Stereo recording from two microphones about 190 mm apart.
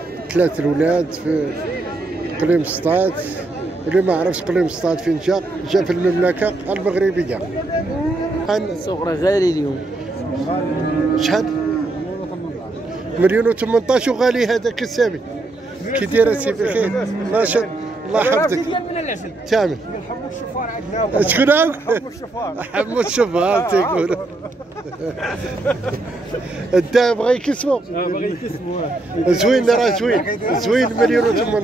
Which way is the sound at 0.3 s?
5° right (ahead or behind).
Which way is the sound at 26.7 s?
Centre (ahead or behind).